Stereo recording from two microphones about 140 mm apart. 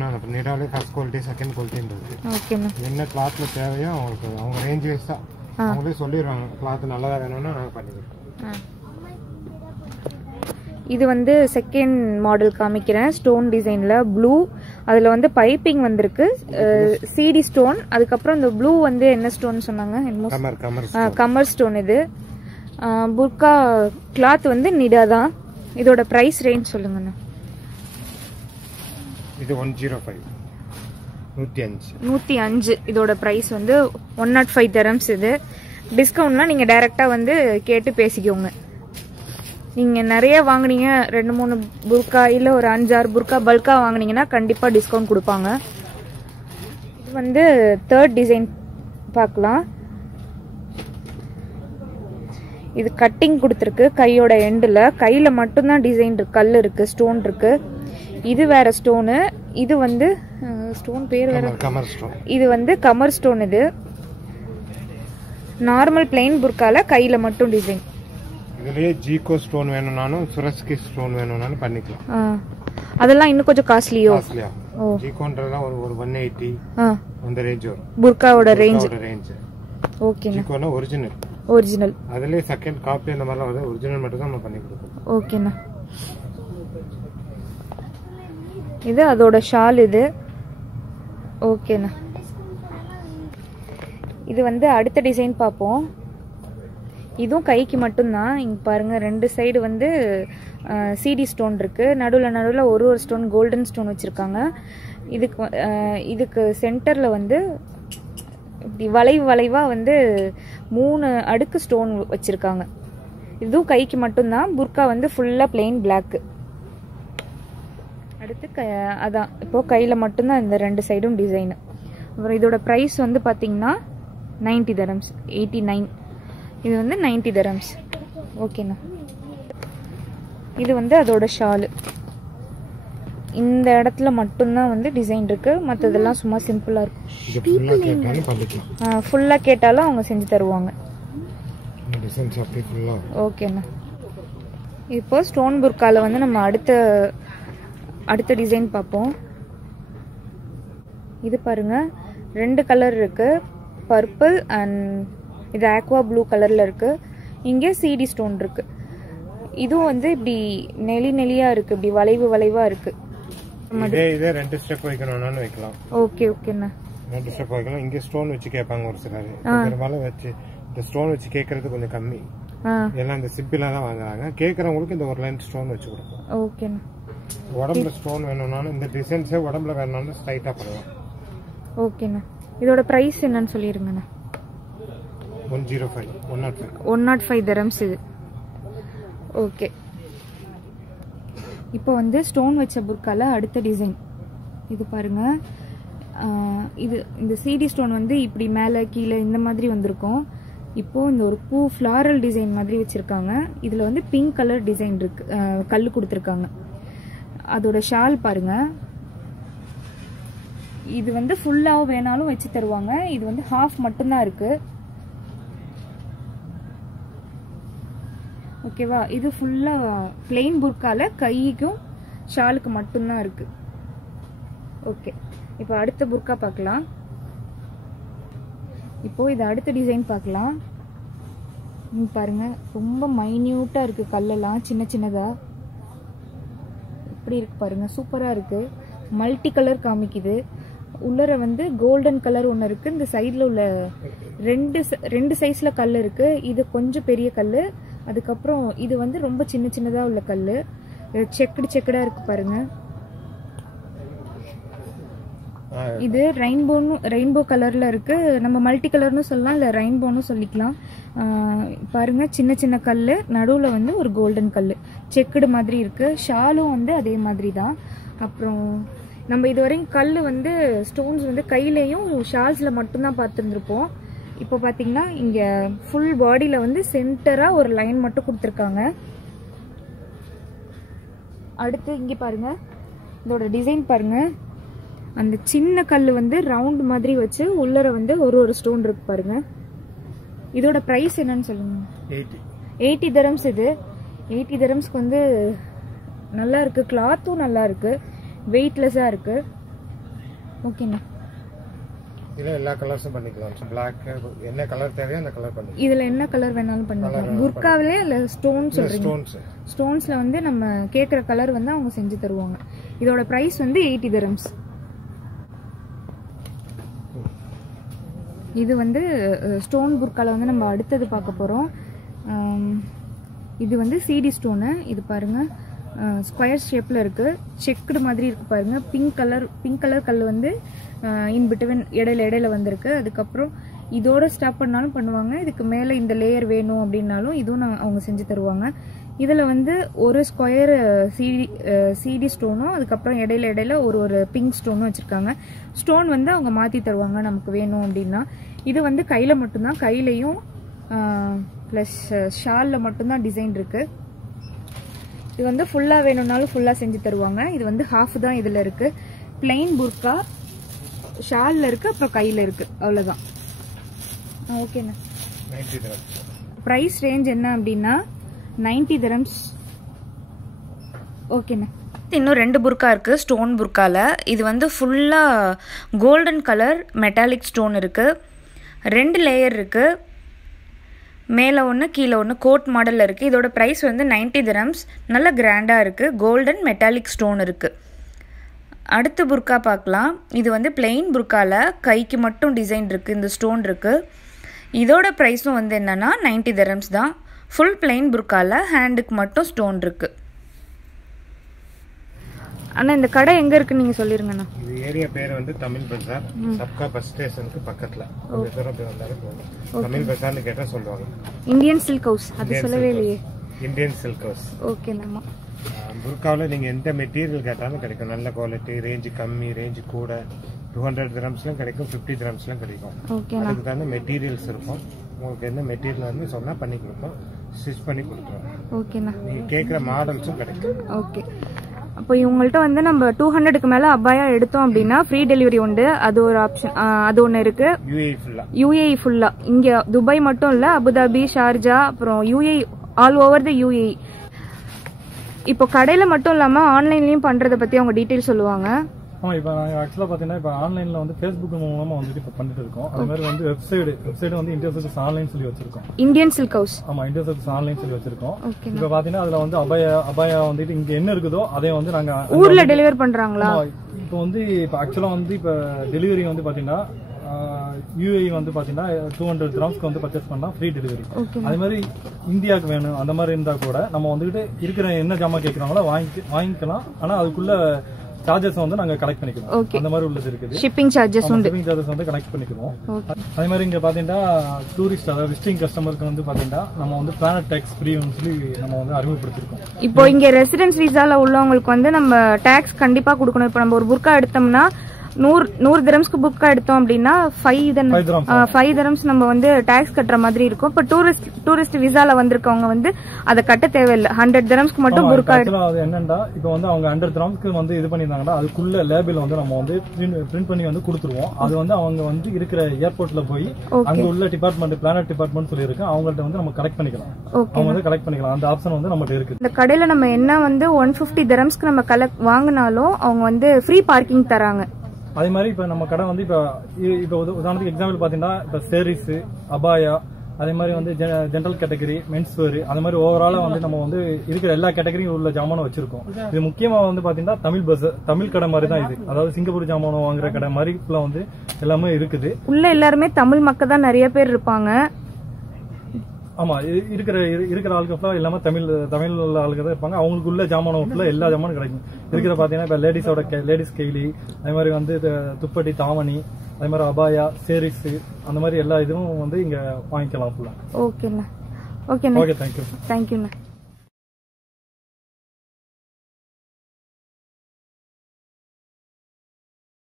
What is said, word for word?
நிடாலே first quality second குவாலிட்டின்றது. Okay ma'am. என்ன கிளாத்ல தேவையோ அவங்களுக்கு அவங்க ரேஞ்ச் வைஸா அவங்களே சொல்லிடுறாங்க. கிளாத் நல்லதா வேணும்னா நாங்க பண்ணி கொடுப்போம். இது வந்து செகண்ட் மாடல் காமிக்கிறேன். ஸ்டோன் டிசைன்ல ப்ளூ, அதுல வந்து பைப்பிங் வந்திருக்கு, சிடி ஸ்டோன். அதுக்கப்புறம் இந்த ப்ளூ வந்து என்ன ஸ்டோன் சொன்னாங்க? கமர் ஸ்டோன். இது புர்கா கிளாத் வந்து நிடா தான். இதோட பிரைஸ் ரேஞ்ச் சொல்லுங்கண்ணா. இது நூற்று ஐந்து நூற்றி அஞ்சு நூற்றி அஞ்சு இதோட பிரைஸ் வந்து ஒன் நாட் ஃபைவ் தரம்ஸ். இது டிஸ்கவுண்ட்லாம் நீங்க டைரக்டா வந்து கேட்டு பேசிக்கோங்க. நீங்க நிறைய வாங்குனீங்க, ரெண்டு மூணு புர்கா இல்ல ஒரு அஞ்சாறு புர்கா பல்கா வாங்குனீங்கன்னா கண்டிப்பா டிஸ்கவுண்ட் கொடுப்பாங்க. இது வந்து தேர்ட் டிசைன் பார்க்கலாம். இது கட்டிங் கொடுத்துருக்கு கையோட எண்டில். கையில மட்டும்தான் டிசைன் இருக்கு, கல் இருக்கு, ஸ்டோன் இருக்கு. இது வேற ஸ்டோனு. இது வந்து ஸ்டோன் பேர் வேற, இது வந்து கமர் ஸ்டோன். இது நார்மல் பிளைன் புர்கால கையில மட்டும் டிசைன். இதுலயே ஜீகோ ஸ்டோன் வேணும்னாலும் சுரஸ்கி ஸ்டோன் வேணும்னாலும் பண்ணிக்கலாம். அதெல்லாம் இன்னும் கொஞ்சம் காஸ்ட்லியோ? ஓ, ஜீகோன்றதெல்லாம் ஒரு ஒரு நூற்று எண்பது அந்த ரேஞ்ச் வரும் புர்காவோட ரேஞ்ச். ஓகே. ஜீகோனா original original. அதுலயே செகண்ட் காப்பி அந்த மாதிரிலாம் வந்து ஒரிஜினல் மட்டும் தான் நம்ம பண்ணி கொடுப்போம். ஓகேண்ணா. இது அதோட ஷால். இது ஓகேண்ணா. இது வந்து அடுத்த டிசைன் பார்ப்போம். இதுவும் கைக்கு மட்டும்தான். இங்க பாருங்க, ரெண்டு சைடு வந்து சிடி ஸ்டோன் இருக்கு, நடுவில் நடுவில் ஒரு ஒரு ஸ்டோன் கோல்டன் ஸ்டோன் வச்சிருக்காங்க. இதுக்கு இதுக்கு சென்டர்ல வந்து இப்படி வளைவு வளைவா வந்து மூணு அடுக்கு ஸ்டோன் வச்சிருக்காங்க. இதுவும் கைக்கு மட்டும்தான். புர்கா வந்து ஃபுல்லா பிளெயின் பிளாக். அடுத்து அதான் இப்போ கையில மட்டும்தான் இந்த ரெண்டு சைடும் டிசைன். அப்புறம் இதோட பிரைஸ் வந்து பாத்தீங்கன்னா நைன்டி தரம்ஸ், எயிட்டி நைன். இது வந்து நைன்டி தரம்ஸ். ஓகேண்ணா. இது வந்து அதோட ஷாலு. இந்த இடத்துல மட்டும்தான் வந்து டிசைன் இருக்கு, மற்றதெல்லாம் சும்மா சிம்பிளா இருக்கும். ஃபுல்லா கேட்டாலும் அவங்க செஞ்சு தருவாங்க. ஓகேண்ணா. இப்போ ஸ்டோன் புர்கால வந்து நம்ம அடுத்த அடுத்த டிசைன் பார்ப்போம். இது பாருங்க, ரெண்டு கலர் இருக்கு, பர்பிள் அண்ட் இது ஆக்வா ப்ளூ கலர்ல இருக்கு. இங்கே சிடி ஸ்டோன் இருக்கு. இதுவும் வந்து இப்படி நெளி நெளியா இருக்கு, இப்படி வளைவு வளைவா இருக்கு. இதே இதே ரெண்டு ஸ்டெப் வைக்கணும்னாலும் வைக்கலாம். ஓகே ஓகேண்ணா. ரெண்டு ஸ்டெப் வைக்கலாம். இங்க ஸ்டோன் வச்சு கேட்பாங்க ஒரு சிலர். பெரும்பாலும் வச்சு இந்த ஸ்டோன் வச்சு கேட்கறது கொஞ்சம் கம்மி. எல்லாம் இந்த சிம்பிளா தான் வாங்குறாங்க. கேட்கறவங்களுக்கு இந்த ஒரு லைன் ஸ்டோன் வச்சு கொடுப்போம். ஓகேண்ணா. உடம்புல ஸ்டோன் வேணும்னாலும் இந்த டிசைன்ஸே உடம்புல வேணும்னாலும் ஸ்ட்ரைட்டா பண்ணலாம். ஓகேண்ணா. இதோட பிரைஸ் என்னன்னு சொல்லிருங்கண்ணா. ஒன் நாட் ஃபைவ் தரம்ஸ் இது. ஓகே. இப்போ வந்து ஸ்டோன் வச்ச புர்கால அடுத்த டிசைன் இது பாருங்க. இது இந்த சிடி ஸ்டோன் வந்து இப்படி மேலே கீழே இந்த மாதிரி வந்திருக்கும். இப்போ இந்த ஒரு பூ ஃப்ளாரல் டிசைன் மாதிரி வச்சிருக்காங்க. இதுல வந்து பிங்க் கலர் டிசைன் இருக்கு, கல்லு கொடுத்துருக்காங்க. அதோட ஷால் பாருங்க. இது வந்து ஃபுல்லாவும் வேணாலும் வச்சு தருவாங்க. இது வந்து ஹாஃப் மட்டும்தான் இருக்கு. ஓகேவா. இது ஃபுல்லா பிளெயின் புர்கால கைக்கும் ஷாலுக்கு மட்டும்தான் இருக்கு. ஓகே. இப்போ அடுத்த புர்கா பார்க்கலாம். இப்போ இது அடுத்த டிசைன் பார்க்கலாம். பாருங்க, ரொம்ப மைன்யூட்டா இருக்கு, கல்லெல்லாம் சின்ன சின்னதா இப்படி இருக்கு பாருங்க. சூப்பரா இருக்கு. மல்டி கலர் காமிக்குது. உள்ளர வந்து கோல்டன் கலர் ஒன்று இருக்கு. இந்த சைட்ல உள்ள ரெண்டு ரெண்டு சைஸ்ல கல் இருக்கு. இது கொஞ்சம் பெரிய கல்லு, அதுக்கப்புறம் இது வந்து ரொம்ப சின்ன சின்னதா உள்ள கல்லு. செக்குடு செக்குடா இருக்கு பாருங்க. இது ரெயின்போன்னு ரெயின்போ கலர்ல இருக்கு. நம்ம மல்டி கலர்னு சொல்லலாம், இல்ல ரெயின்போன்னு சொல்லிக்கலாம். பாருங்க, சின்ன சின்ன கல்லு, நடுவுல வந்து ஒரு கோல்டன் கல்லு, செக்குடு மாதிரி இருக்கு. ஷாலும் வந்து அதே மாதிரி தான். அப்புறம் நம்ம இதுவரையும் கல் வந்து ஸ்டோன்ஸ் வந்து கையிலையும் ஷால்ஸ்ல மட்டும்தான் பார்த்துருந்துருப்போம். இப்போ பாத்தீங்கன்னா இங்க ஃபுல் பாடியில வந்து சென்டரா ஒரு லைன் மட்டும் கொடுத்துருக்காங்க. அடுத்து இங்க பாருங்க, இதோட டிசைன் பாருங்க. அந்த சின்ன கல் வந்து ரவுண்ட் மாதிரி வச்சு உள்ளர வந்து ஒரு ஒரு ஸ்டோன் இருக்கு பாருங்க. இதோட பிரைஸ் என்னன்னு சொல்லுங்க. Eighty dirhams. இது எயிட்டி dirhamsக்கு வந்து நல்லா இருக்கு. கிளாத்தும் நல்லா இருக்கு, வெயிட்லெஸ்ஸா இருக்கு. ஓகேண்ணா. இதுல எல்லா கலர்ஸும் பண்ணிக்கலாம். Black என்ன கலர் தேவையோ அந்த கலர் பண்ணிக்கலாம். இதுல என்ன கலர் வேணாலும் பண்ணிக்கலாம். புர்காவிலே இல்ல ஸ்டோன் சொல்றீங்க. ஸ்டோன்ஸ் ஸ்டோன்ஸ்ல வந்து நம்ம கேக்குற கலர் வந்து அவங்க செஞ்சு தருவாங்க. இதோட பிரைஸ் வந்து எயிட்டி dirhams. இது வந்து ஸ்டோன் புர்கால வந்து நம்ம அடுத்தது பார்க்க போறோம். இது வந்து சிடி ஸ்டோனு. இது பாருங்க ஸ்கொயர் ஷேப்ல இருக்கு, செக்குடு மாதிரி இருக்கு பாருங்க. பிங்க் கலர் பிங்க் கலர் கல் வந்து இன் பிட்வீன் இடையில இடையில வந்திருக்கு. அதுக்கப்புறம் இதோட ஸ்டாப் பண்ணாலும் பண்ணுவாங்க. இதுக்கு மேல இந்த லேயர் வேணும் அப்படின்னாலும் இதுவும் அவங்க செஞ்சு தருவாங்க. இதுல வந்து ஒரு ஸ்கொயர் சிடி சிடி ஸ்டோனும் அதுக்கப்புறம் இடையில இடையில ஒரு ஒரு பிங்க் ஸ்டோனும் வச்சிருக்காங்க. ஸ்டோன் வந்து அவங்க மாத்தி தருவாங்க நமக்கு வேணும் அப்படின்னா. இது வந்து கையில மட்டும்தான், கையிலையும் பிளஸ் ஷால்ல மட்டும்தான் டிசைன் இருக்கு. இது வந்து ஃபுல்லா வேணும்னாலும் ஃபுல்லா செஞ்சு தருவாங்க. இது வந்து ஹாஃப் தான் இதுல இருக்கு. பிளைன் புர்கா ஷால்ல இருக்கு, அப்புறம் கையில இருக்கு, அவ்வளவுதான். ஓகேண்ணா. பிரைஸ் ரேஞ்ச் என்ன அப்படின்னா நைன்டி dirhams. ஓகேண்ணா. இன்னும் ரெண்டு புர்கா இருக்குது ஸ்டோன் புர்காவில். இது வந்து ஃபுல்லாக கோல்டன் கலர் மெட்டாலிக் ஸ்டோன் இருக்குது. ரெண்டு லேயர் இருக்குது, மேலே ஒன்று கீழே ஒன்று கோட் மாடலில் இருக்குது. இதோட ப்ரைஸ் வந்து நைன்டி dirhams. நல்ல கிராண்டாக இருக்குது. கோல்டன் மெட்டாலிக் ஸ்டோன் இருக்குது. அடுத்த புர்கா பார்க்கலாம். இது வந்து பிளெயின் புர்காவில் கைக்கு மட்டும் டிசைன் இருக்குது, இந்த ஸ்டோன் இருக்குது. இதோட ப்ரைஸும் வந்து என்னென்னா நைன்டி dirhams தான். ஃபுல் பிளெயின் புர்காவில் ஹேண்டுக்கு மட்டும் ஸ்டோன் இருக்குது. ஆனால் இந்த கடை எங்கே இருக்குன்னு நீங்கள் சொல்லிருங்கண்ணா. இது ஏரியா பேர் வந்து தமிழ் பஜார், சப்கா பஸ் ஸ்டேஷனுக்கு பக்கத்தில். தமிழ் பஜார்னு கேட்டால் சொல்லுவாங்க. இந்தியன் சில்க் ஹவுஸ் அது சொல்லவே இல்லையே. Indian silk house. ஓகேண்ணா. புர்காவில் நீங்கள் எந்த மெட்டீரியல் கேட்டாலும் கிடைக்கும். நல்ல குவாலிட்டி, ரேஞ்சு கம்மி, ரேஞ்சு கூட. டூ ஹண்ட்ரட் dirhamsலாம் கிடைக்கும், ஃபிஃப்டி dirhamsலாம் கிடைக்கும். அதுக்கு தானே மெட்டீரியல்ஸ் இருக்கும். உங்களுக்கு என்ன மெட்டீரியல் வந்து சொன்னால் பண்ணி கொடுப்போம், ஸ்டிச் பண்ணி கொடுத்துருவோம். ஓகேண்ணா. நீங்கள் கேட்குற மாடல்ஸும் கிடைக்கும். ஓகே. அப்போ இவங்கள்ட்ட வந்து நம்ம டூ ஹண்ட்ரடுக்கு மேலே அபாயா எடுத்தோம் அப்படின்னா ஃப்ரீ டெலிவரி உண்டு. அது ஒரு ஆப்ஷன், அது ஒன்று இருக்கு. யூஏஇ ஃபுல்லா யூஏஇ ஃபுல்லா இங்கே துபாய் மட்டும் இல்லை, அபுதாபி, ஷார்ஜா, அப்புறம் UAE, all over the UAE. இப்போ கடையில் மட்டும் இல்லாமல் ஆன்லைன்லையும் பண்ணுறதை பற்றி அவங்க டீட்டெயில் சொல்லுவாங்க. ஆமாம், இப்போ நாங்கள் ஆக்சுவலாக பார்த்தீங்கன்னா இப்போ ஆன்லைனில் வந்து ஃபேஸ்புக் மூலமாக வந்துட்டு இப்போ பண்ணிட்டு இருக்கோம். அது மாதிரி வந்து வெப்சைட் வெப்சைட் வந்து இந்தியா சில்க்ஸ் ஆன்லைன் சொல்லி வச்சிருக்கோம். Indian silk house. ஆமாம், இந்தியா சில்க்ஸ் ஆன்லைன் சொல்லி வச்சிருக்கோம். இப்போ பார்த்தீங்கன்னா அதில் வந்து அபாயா அபாயா வந்துட்டு இங்கே என்ன இருக்குதோ அதை வந்து நாங்கள் ஊரில் டெலிவர் பண்ணுறாங்களா? இப்போ வந்து இப்போ ஆக்சுவலாக வந்து இப்போ டெலிவரி வந்து பார்த்தீங்கன்னா யூஏஇ வந்து பாத்தீங்கன்னா டூ ஹண்ட்ரட் கிராம்ஸ்க்கு வந்து பர்ச்சேஸ் பண்ணா ஃப்ரீ டெலிவரி. அதே மாதிரி இந்தியாவுக்கு வேணும் அந்த மாதிரி இருந்தா கூட நம்ம வந்துட்டு இருக்கிற என்ன ஜாமா கேட்கறாங்களோ வாங்கி வாங்கிக்கலாம். ஆனா அதுக்குள்ள சார்ஜஸ் வந்து நாங்க கலெக்ட் பண்ணிக்கிறோம். அந்த மாதிரி உள்ளது இருக்குது. ஷிப்பிங் சார்ஜஸ் உண்டு. ஷிப்பிங் சார்ஜஸ் வந்து கனெக்ட் பண்ணிக்கிறோம். அதே மாதிரி இங்க பாத்தீங்கன்னா டூரிஸ்ட் அதாவது விசிட்டிங் கஸ்டமருக்கு வந்து பாத்தீங்கன்னா நம்ம வந்து பிளானட் டாக்ஸ் ஃப்ரீ சொல்லி நம்ம வந்து அறிமுகப்படுத்திருக்கோம். இப்போ இங்க ரெசிடென்ஸ் விசால உள்ளவங்களுக்கு வந்து நம்ம டாக்ஸ் கண்டிப்பா கொடுக்கணும். இப்போ நம்ம ஒரு புர்கா எடுத்தோம்னா நூறு நூறு திரம்ஸ்க்கு புக்கா எடுத்தோம் அப்படின்னா ஃபைவ் திரம்ஸ் நம்ம வந்து டாக்ஸ் கட்டுற மாதிரி இருக்கும். இப்ப டூரிஸ்ட் டூரிஸ்ட் விசால வந்திருக்கவங்க வந்து அதை கட்ட தேவையில்லை. ஹண்ட்ரட் திரம்ஸ்க்கு மட்டும் புர்கா எடுத்தோம். என்னன்னா இப்போ வந்து அவங்க ஹண்ட்ரட் திரம்ஸ்க்கு வந்து இது பண்ணிருந்தாங்கன்னா அதுக்குள்ள லேபிள் வந்து நம்ம வந்து பிரிண்ட் பண்ணி வந்து கொடுத்துருவோம். அது வந்து அவங்க வந்து இருக்கிற ஏர்போர்ட்ல போய் அங்க உள்ள டிபார்ட்மெண்ட் பிளானட் டிபார்ட்மெண்ட் சொல்லி இருக்கு அவங்கள்ட்ட வந்து நம்ம கலெக்ட் பண்ணிக்கலாம். அவங்க வந்து கலெக்ட் பண்ணிக்கலாம். அந்த ஆப்ஷன் வந்து நம்மகிட்ட இருக்கு. இந்த கடையில நம்ம என்ன வந்து ஒன் பிப்டி திரம்ஸ்க்கு நம்ம கலெக்ட் வாங்கினாலும் அவங்க வந்து ஃப்ரீ பார்க்கிங் தராங்க. அதே மாதிரி இப்ப நம்ம கடை வந்து இப்ப இப்ப உதாரணத்துக்கு எக்ஸாம்பிள் பாத்தீங்கன்னா இப்ப சேரீஸ், அபாயா, அதே மாதிரி வந்து ஜென்ரல் கேட்டகரி, மென்ஸ் வேர், அந்த மாதிரி ஓவராலா வந்து நம்ம வந்து இருக்கிற எல்லா கேட்டகரியும் உள்ள ஜாமானும் வச்சிருக்கோம். இது முக்கியமா வந்து பாத்தீங்கன்னா தமிழ் பஸ் தமிழ் கடை மாதிரி தான் இது. அதாவது சிங்கப்பூர் ஜாமானம் வாங்குற கடை மாதிரி வந்து எல்லாமே இருக்குது. உள்ள எல்லாருமே தமிழ் மக்கள் தான் நிறைய பேர் இருப்பாங்க. ஆமா, இருக்கிற இருக்கிற ஆளுக்கு எல்லாமே தமிழ் தமிழ் உள்ள ஆளுங்க தான் இருப்பாங்க. அவங்களுக்கு உள்ள ஜாமானம் எல்லா ஜாமானும் கிடைக்கும். இருக்கிற பாத்தீங்கன்னா இப்ப லேடிஸோட லேடிஸ் கைலி, அதே மாதிரி வந்து துப்பட்டி, தாவணி, அதே மாதிரி அபாயா, சேரீஸ், அந்த மாதிரி எல்லா இதுவும் வந்து இங்க வாங்கிக்கலாம் ஃபுல்லா. ஓகேண்ணா. ஓகே ஓகே தேங்க்யூ தேங்க்யூண்ணா.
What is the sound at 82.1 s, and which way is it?
A man's voice, 10° left (ahead or behind).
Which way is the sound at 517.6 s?
20° left (ahead or behind).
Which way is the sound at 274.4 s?
75° left (ahead or behind).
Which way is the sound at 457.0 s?
25° left (ahead or behind).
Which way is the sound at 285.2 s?
70° left (ahead or behind).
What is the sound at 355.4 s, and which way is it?
Speech, 90° left.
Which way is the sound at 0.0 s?
25° left (ahead or behind).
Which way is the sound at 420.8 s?
25° left (ahead or behind).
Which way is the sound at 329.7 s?
90° left.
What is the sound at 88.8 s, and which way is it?
Speech, 5° right (ahead or behind).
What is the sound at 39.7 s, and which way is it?
Speech, 15° right (ahead or behind).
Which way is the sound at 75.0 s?
10° left (ahead or behind).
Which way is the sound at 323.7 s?
75° left (ahead or behind).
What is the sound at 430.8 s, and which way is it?
Speech, 15° right (ahead or behind).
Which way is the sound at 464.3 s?
30° left (ahead or behind).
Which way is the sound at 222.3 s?
90° left.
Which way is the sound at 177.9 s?
15° left (ahead or behind).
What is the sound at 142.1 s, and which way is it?
Speech, 90° left.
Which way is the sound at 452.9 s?
5° right (ahead or behind).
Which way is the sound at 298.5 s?
90° left.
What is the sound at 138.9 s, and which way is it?
A woman's voice, 5° right (ahead or behind).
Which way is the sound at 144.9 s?
10° right (ahead or behind).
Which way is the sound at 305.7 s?
90° left.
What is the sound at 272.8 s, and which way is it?
A woman's voice, 90° left.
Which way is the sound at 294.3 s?
65° left (ahead or behind).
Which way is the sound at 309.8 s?
90° left.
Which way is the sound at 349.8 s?
90° left.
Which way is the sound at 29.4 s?
Centre (ahead or behind).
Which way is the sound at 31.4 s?
5° right (ahead or behind).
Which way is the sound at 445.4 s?
10° right (ahead or behind).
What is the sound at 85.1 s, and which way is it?
Speech, 20° right (ahead or behind).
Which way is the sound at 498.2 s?
10° right (ahead or behind).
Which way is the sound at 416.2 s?
20° left (ahead or behind).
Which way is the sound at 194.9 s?
60° left (ahead or behind).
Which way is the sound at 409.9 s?
15° left (ahead or behind).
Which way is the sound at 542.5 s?
15° right (ahead or behind).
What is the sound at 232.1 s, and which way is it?
A woman's voice, 55° left (ahead or behind).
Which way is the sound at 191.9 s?
90° left.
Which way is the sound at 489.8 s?
10° right (ahead or behind).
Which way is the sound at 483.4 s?
30° left (ahead or behind).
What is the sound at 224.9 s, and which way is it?
Speech, 90° left.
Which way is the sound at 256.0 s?
65° left (ahead or behind).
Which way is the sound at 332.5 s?
90° left.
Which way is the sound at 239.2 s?
55° left (ahead or behind).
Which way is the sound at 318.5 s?
90° left.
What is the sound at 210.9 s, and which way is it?
Speech, 70° left (ahead or behind).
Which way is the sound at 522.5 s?
20° right (ahead or behind).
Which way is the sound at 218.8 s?
65° left (ahead or behind).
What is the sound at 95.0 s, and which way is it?
A woman's voice, centre (ahead or behind).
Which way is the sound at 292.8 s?
65° left (ahead or behind).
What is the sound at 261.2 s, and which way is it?
A woman's voice, 60° left (ahead or behind).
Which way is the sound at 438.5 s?
10° right (ahead or behind).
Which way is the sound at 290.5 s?
55° left (ahead or behind).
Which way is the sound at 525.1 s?
20° left (ahead or behind).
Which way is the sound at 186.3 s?
10° left (ahead or behind).